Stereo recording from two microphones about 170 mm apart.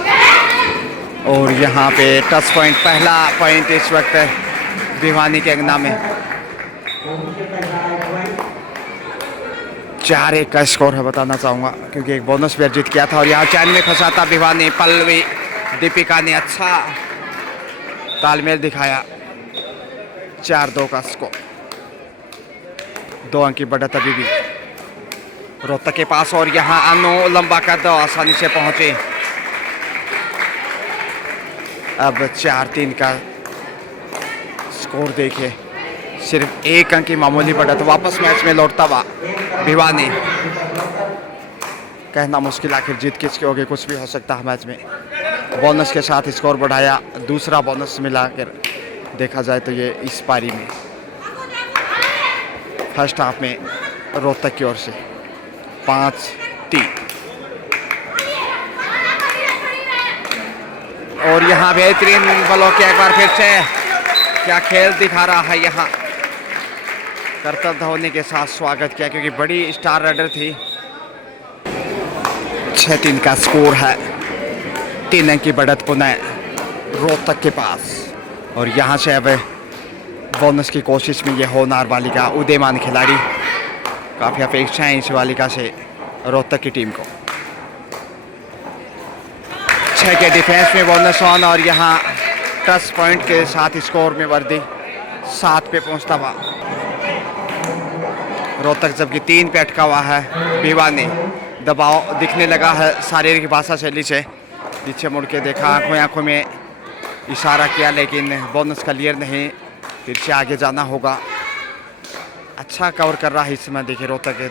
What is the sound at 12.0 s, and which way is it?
Speech, 20° left (ahead or behind).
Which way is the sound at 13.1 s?
25° left (ahead or behind).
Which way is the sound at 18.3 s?
20° left (ahead or behind).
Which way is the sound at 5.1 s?
15° left (ahead or behind).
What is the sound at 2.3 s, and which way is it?
Speech, 20° left (ahead or behind).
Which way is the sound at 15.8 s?
15° left (ahead or behind).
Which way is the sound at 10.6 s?
Centre (ahead or behind).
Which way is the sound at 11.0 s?
30° left (ahead or behind).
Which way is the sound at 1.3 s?
15° left (ahead or behind).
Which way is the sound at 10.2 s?
15° left (ahead or behind).